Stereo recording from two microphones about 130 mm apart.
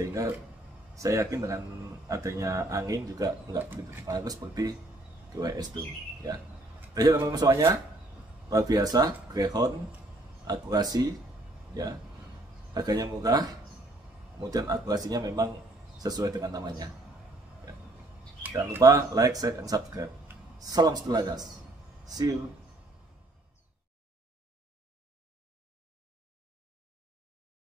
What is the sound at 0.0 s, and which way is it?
Speech, 25° right (ahead or behind).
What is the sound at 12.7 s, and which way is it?
Speech, 30° right (ahead or behind).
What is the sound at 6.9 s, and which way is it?
Speech, 30° right (ahead or behind).